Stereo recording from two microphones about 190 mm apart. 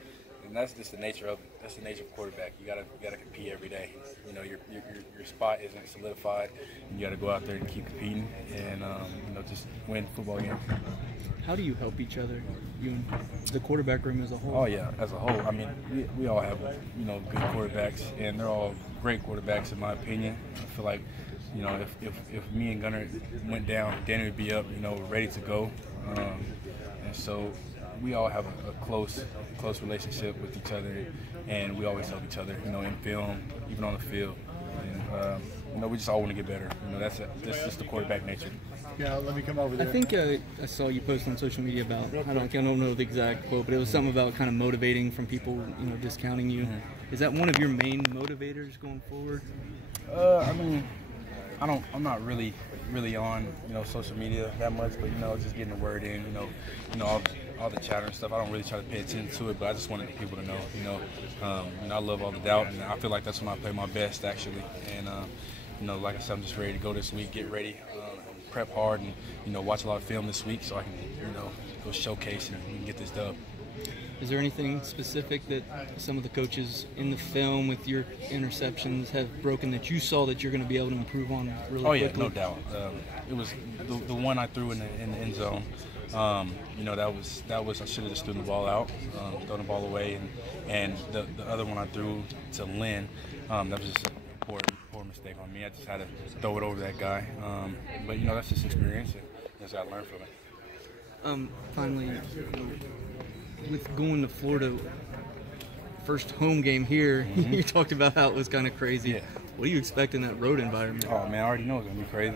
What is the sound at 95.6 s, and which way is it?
Speech, centre (ahead or behind).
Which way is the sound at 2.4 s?
5° right (ahead or behind).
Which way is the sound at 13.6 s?
65° right (ahead or behind).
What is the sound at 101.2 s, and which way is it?
Speech, 60° right (ahead or behind).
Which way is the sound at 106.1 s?
60° right (ahead or behind).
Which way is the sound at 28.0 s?
10° right (ahead or behind).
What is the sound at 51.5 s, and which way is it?
Speech, 5° right (ahead or behind).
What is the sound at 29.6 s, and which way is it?
Speech, 10° right (ahead or behind).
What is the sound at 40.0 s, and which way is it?
Speech, 65° right (ahead or behind).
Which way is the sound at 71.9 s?
5° right (ahead or behind).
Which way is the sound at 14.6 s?
10° right (ahead or behind).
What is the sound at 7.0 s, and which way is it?
A man's voice, 5° right (ahead or behind).